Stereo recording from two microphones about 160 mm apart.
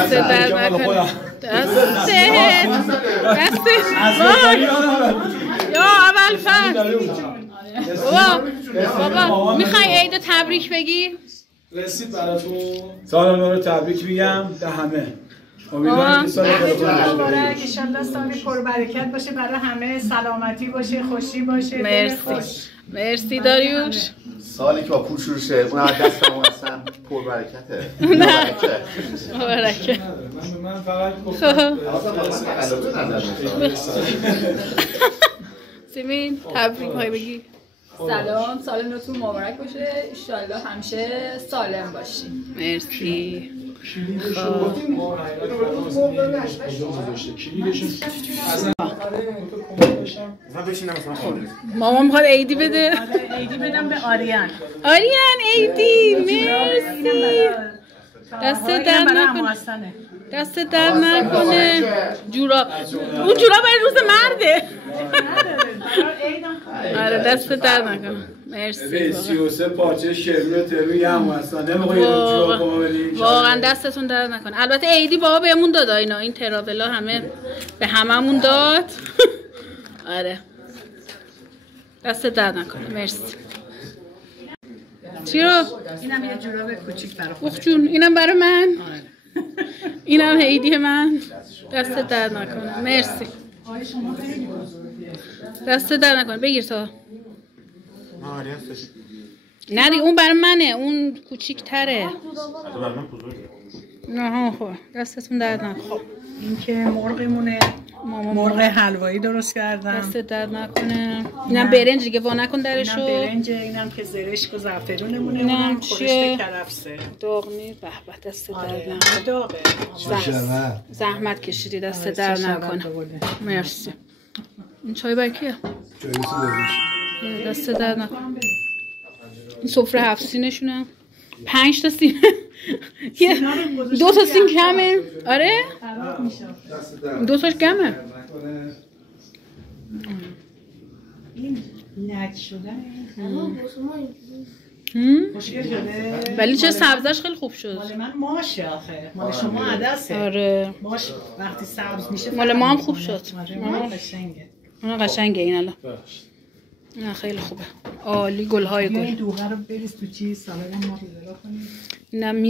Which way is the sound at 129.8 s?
25° right (ahead or behind).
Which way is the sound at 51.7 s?
15° right (ahead or behind).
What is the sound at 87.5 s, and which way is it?
Speech, 15° right (ahead or behind).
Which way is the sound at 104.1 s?
5° right (ahead or behind).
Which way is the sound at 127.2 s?
15° right (ahead or behind).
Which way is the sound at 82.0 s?
15° right (ahead or behind).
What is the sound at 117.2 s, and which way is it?
Speech, 10° right (ahead or behind).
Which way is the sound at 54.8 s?
15° right (ahead or behind).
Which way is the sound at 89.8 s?
10° right (ahead or behind).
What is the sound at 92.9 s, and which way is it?
Speech, 15° right (ahead or behind).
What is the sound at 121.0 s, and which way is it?
Speech, 15° right (ahead or behind).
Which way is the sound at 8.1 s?
5° right (ahead or behind).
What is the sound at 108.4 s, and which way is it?
Speech, 85° right.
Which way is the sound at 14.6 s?
40° right (ahead or behind).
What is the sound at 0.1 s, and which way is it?
A woman's voice, 10° right (ahead or behind).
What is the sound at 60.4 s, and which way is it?
A man's voice, 10° right (ahead or behind).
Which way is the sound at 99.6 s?
15° right (ahead or behind).